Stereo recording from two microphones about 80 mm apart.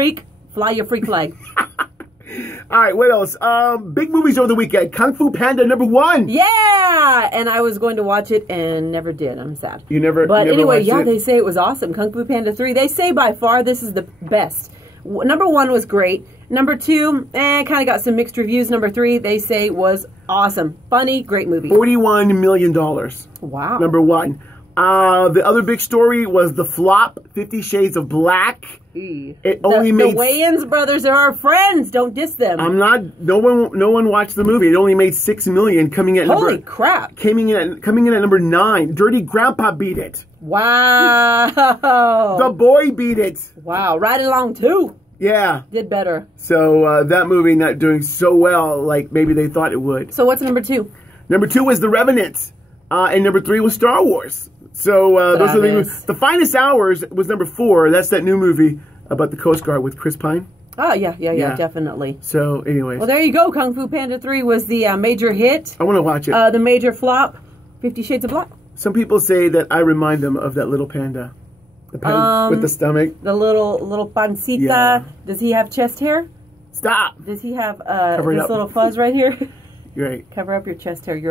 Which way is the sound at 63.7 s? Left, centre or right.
Right.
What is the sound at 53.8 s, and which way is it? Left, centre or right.
Speech, centre.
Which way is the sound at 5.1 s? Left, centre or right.
Centre.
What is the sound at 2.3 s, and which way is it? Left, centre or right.
A man's voice, left.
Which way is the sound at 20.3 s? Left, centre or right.
Right.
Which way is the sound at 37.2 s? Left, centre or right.
Left.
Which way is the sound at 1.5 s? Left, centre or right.
Left.